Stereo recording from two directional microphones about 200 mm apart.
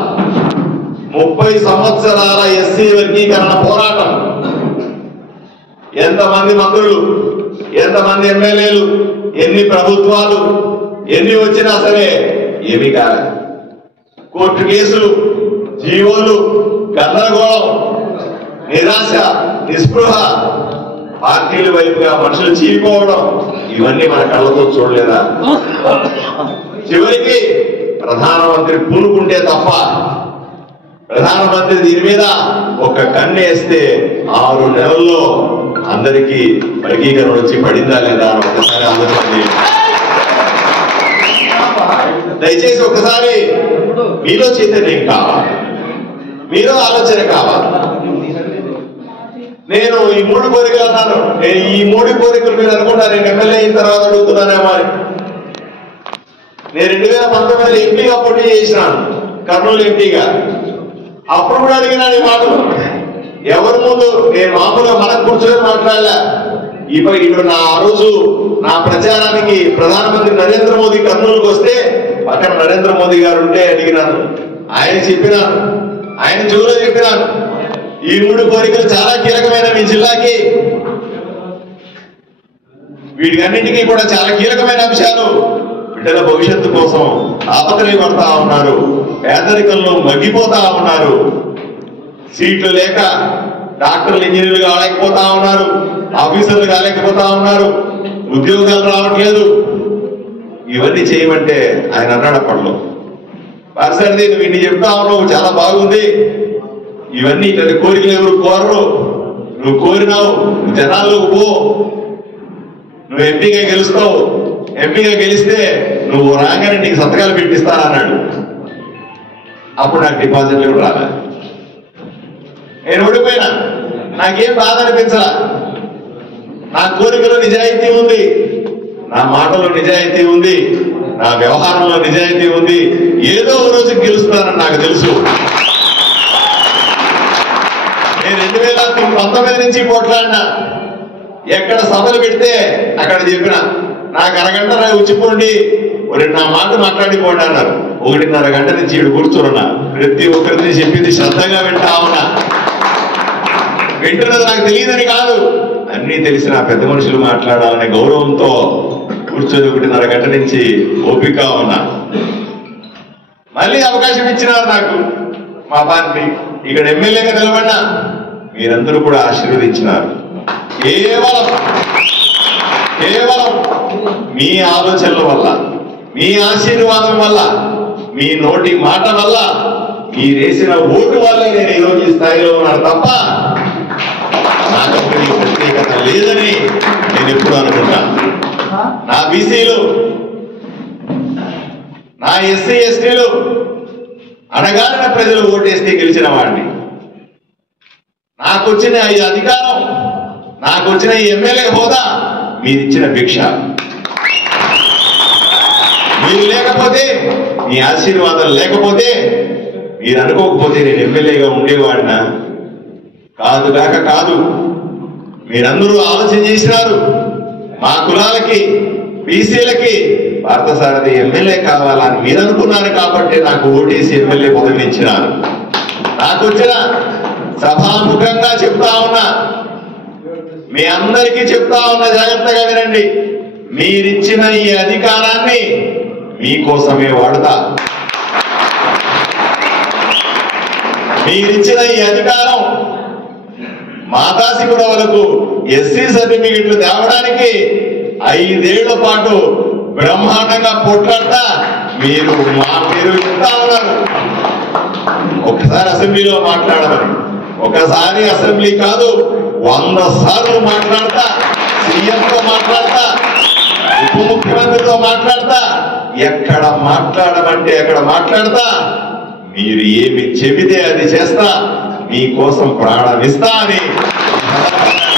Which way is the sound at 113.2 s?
35° left (ahead or behind).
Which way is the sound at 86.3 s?
40° left (ahead or behind).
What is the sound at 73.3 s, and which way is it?
A man's voice, 40° left (ahead or behind).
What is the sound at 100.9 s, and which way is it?
A man's voice, 35° left (ahead or behind).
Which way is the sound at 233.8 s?
35° left (ahead or behind).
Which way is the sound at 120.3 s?
35° left (ahead or behind).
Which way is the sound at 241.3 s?
35° left (ahead or behind).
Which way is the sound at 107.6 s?
35° left (ahead or behind).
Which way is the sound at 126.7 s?
35° left (ahead or behind).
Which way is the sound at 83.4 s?
40° left (ahead or behind).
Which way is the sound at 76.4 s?
35° left (ahead or behind).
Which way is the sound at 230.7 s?
35° left (ahead or behind).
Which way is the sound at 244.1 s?
35° left (ahead or behind).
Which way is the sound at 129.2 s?
35° left (ahead or behind).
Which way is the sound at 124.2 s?
35° left (ahead or behind).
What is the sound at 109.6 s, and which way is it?
A man's voice, 35° left (ahead or behind).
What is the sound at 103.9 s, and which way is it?
A man's voice, 35° left (ahead or behind).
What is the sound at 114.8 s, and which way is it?
A man's voice, 35° left (ahead or behind).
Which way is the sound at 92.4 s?
40° left (ahead or behind).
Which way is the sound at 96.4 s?
35° left (ahead or behind).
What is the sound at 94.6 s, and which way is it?
A man's voice, 35° left (ahead or behind).